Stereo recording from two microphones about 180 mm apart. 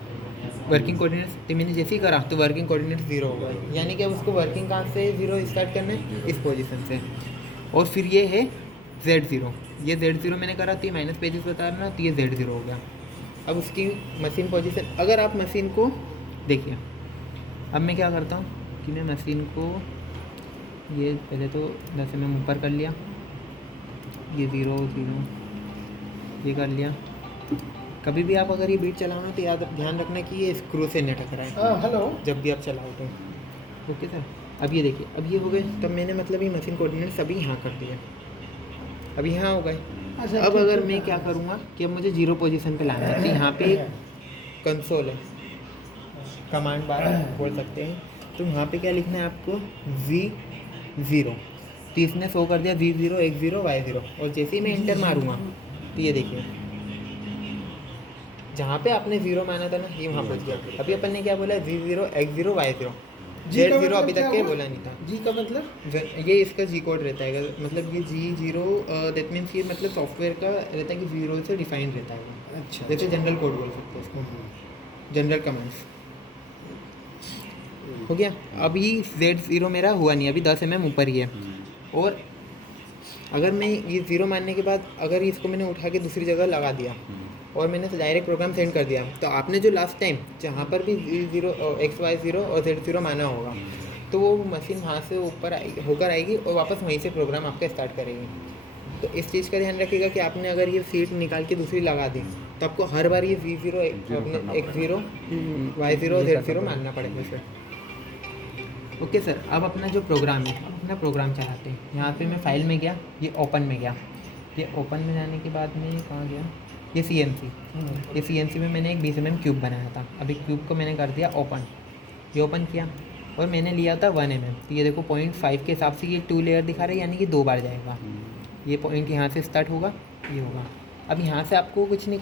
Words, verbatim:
Working coordinates तो मैंने जैसे ही करा तो वर्किंग कोऑर्डिनेट ज़ीरो होगा, यानी कि उसको वर्किंग कहाँ से ज़ीरो स्टार्ट करना है, इस पोजीशन से। और फिर ये है जेड ज़ीरो, ये जेड ज़ीरो मैंने करा तो ये माइनस पेजेस बता रहा ना, तो ये जेड ज़ीरो हो गया। अब उसकी मशीन पोजीशन, अगर आप मशीन को देखिए, अब मैं क्या करता हूँ कि मैं मशीन को ये पहले तो दस एम एम ऊपर कर लिया, ये ज़ीरो ज़ीरो ये कर लिया। कभी भी आप अगर ये बीट चलाओ ना तो याद ध्यान रखना कि ये स्क्रू से न टकराए। हाँ हेलो, जब भी आप चलाओ तो ओके सर। अब ये देखिए, अब ये हो गए, तब मैंने मतलब ये मशीन कोऑर्डिनेट सभी यहाँ कर दिए, अब यहाँ हो गए। अच्छा, अब अगर मैं क्या करूँगा कि अब मुझे जीरो पोजीशन पे लाना है, तो यहाँ पे कंसोल है, कमांड बार बोल सकते हैं, तो वहाँ पे क्या लिखना है आपको, जी ज़ीरो। तो इसने शो कर दिया G zero, x zero, Y zero. और जैसे ही मैं इंटर मारूँगा तो ये देखिए जहाँ पे आपने ज़ीरो माना था ना, ये वहाँ पहुँच गया। अभी अपन ने क्या बोला, G zero, x zero, Y zero, Z zero अभी तक के बोला नहीं था। जी का मतलब ये इसका जी कोड रहता है, मतलब ये जी ज़ीरो दैट मीन्स ये मतलब सॉफ्टवेयर का रहता है कि ज़ीरो से डिफाइंड रहता है। अच्छा, जैसे जनरल कोड बोल सकते हैं इसको, जनरल कमांड्स हो गया। अभी जेड ज़ीरो मेरा हुआ नहीं, अभी दस एम एम ऊपर ही है। और अगर मैं ये ज़ीरो मानने के बाद अगर इसको मैंने उठा के दूसरी जगह लगा दिया और मैंने डायरेक्ट प्रोग्राम सेंड कर दिया, तो आपने जो लास्ट टाइम जहाँ पर भी ज़ीरो, एक्स वाई ज़ीरो और जेड ज़ीरो माना होगा, तो वो मशीन वहाँ से ऊपर आएगी, होकर आएगी और वापस वहीं से प्रोग्राम आपका स्टार्ट करेगी। तो इस चीज़ का ध्यान रखिएगा कि आपने अगर ये सीट निकाल के दूसरी लगा दी तो आपको हर बार ये we zero, x zero, Y zero, Z zero मानना पड़ेगा सर। ओके सर, अब अपना जो प्रोग्राम है, अपना प्रोग्राम चलाते हैं। यहाँ पे मैं फाइल में गया, ये ओपन में गया, ये ओपन में जाने के बाद में कहाँ गया, ये सी एन सी, ये सी एन सी में मैंने एक बीस एम एम क्यूब बनाया था। अभी क्यूब को मैंने कर दिया ओपन, ये ओपन किया और मैंने लिया था वन एम एम। तो ये देखो पॉइंट फाइव के हिसाब से ये टू लेयर दिखा रहा है, यानी कि दो बार जाएगा। ये पॉइंट यहाँ से स्टार्ट होगा, ये होगा। अब यहाँ से आपको कुछ नहीं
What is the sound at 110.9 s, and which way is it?
Speech, 60° left (ahead or behind).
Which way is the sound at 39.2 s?
60° left (ahead or behind).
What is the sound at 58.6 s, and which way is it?
A man's voice, 45° left (ahead or behind).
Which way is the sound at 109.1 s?
65° left (ahead or behind).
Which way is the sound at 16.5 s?
90° left.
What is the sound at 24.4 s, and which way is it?
Speech, 70° left (ahead or behind).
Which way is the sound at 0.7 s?
75° left (ahead or behind).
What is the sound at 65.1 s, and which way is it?
Speech, 85° left.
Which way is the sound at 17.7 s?
70° left (ahead or behind).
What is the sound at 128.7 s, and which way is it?
Speech, 70° left (ahead or behind).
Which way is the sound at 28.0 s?
65° left (ahead or behind).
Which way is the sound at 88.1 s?
55° left (ahead or behind).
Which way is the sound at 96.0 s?
65° left (ahead or behind).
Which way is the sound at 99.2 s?
55° left (ahead or behind).